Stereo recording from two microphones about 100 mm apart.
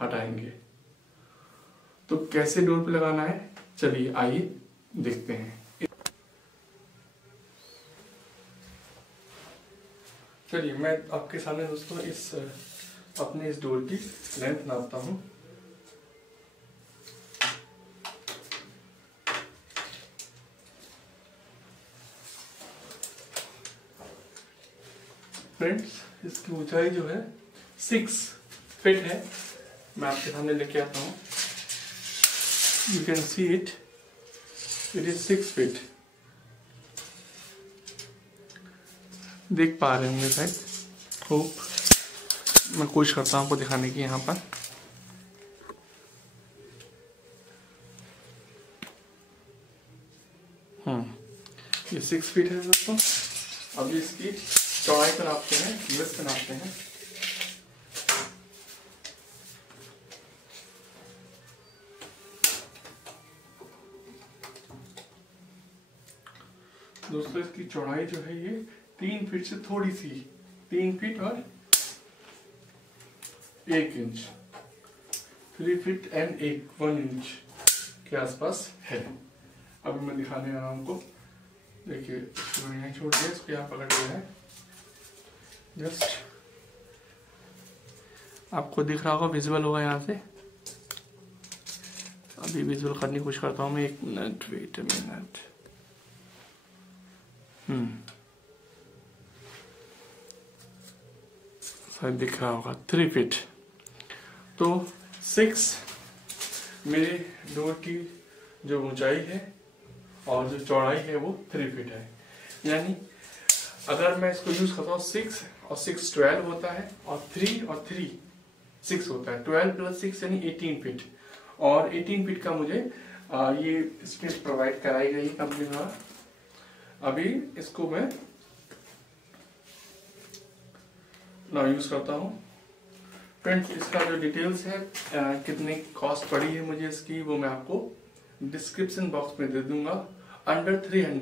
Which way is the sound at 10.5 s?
5° left (ahead or behind).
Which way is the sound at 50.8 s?
5° left (ahead or behind).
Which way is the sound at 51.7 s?
10° left (ahead or behind).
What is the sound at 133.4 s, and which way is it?
Speech, 15° left (ahead or behind).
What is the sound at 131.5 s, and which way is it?
Speech, 5° left (ahead or behind).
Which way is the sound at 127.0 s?
10° left (ahead or behind).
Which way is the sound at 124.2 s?
20° left (ahead or behind).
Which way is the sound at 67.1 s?
5° left (ahead or behind).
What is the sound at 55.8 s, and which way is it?
Speech, 5° left (ahead or behind).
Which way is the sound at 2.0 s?
5° left (ahead or behind).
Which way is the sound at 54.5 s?
5° left (ahead or behind).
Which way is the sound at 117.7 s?
5° left (ahead or behind).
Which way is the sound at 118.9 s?
5° left (ahead or behind).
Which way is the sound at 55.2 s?
15° left (ahead or behind).